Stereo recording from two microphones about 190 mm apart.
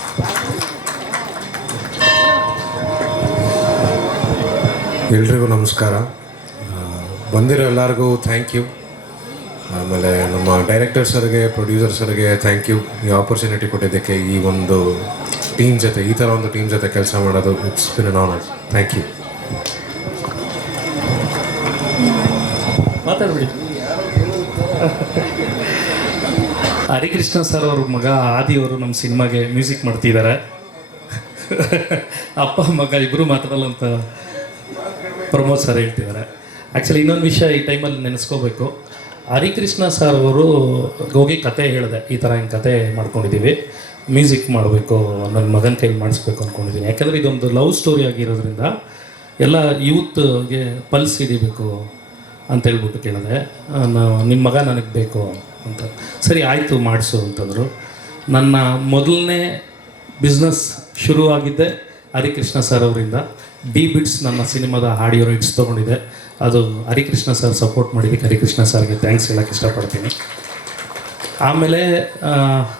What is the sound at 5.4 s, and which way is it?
Speech, 20° right (ahead or behind).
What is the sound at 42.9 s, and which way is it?
Speech, 20° right (ahead or behind).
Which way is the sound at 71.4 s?
20° right (ahead or behind).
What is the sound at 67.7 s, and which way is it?
Speech, 25° right (ahead or behind).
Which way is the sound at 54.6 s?
10° right (ahead or behind).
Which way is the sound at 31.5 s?
10° right (ahead or behind).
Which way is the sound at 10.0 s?
5° right (ahead or behind).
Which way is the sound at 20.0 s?
5° right (ahead or behind).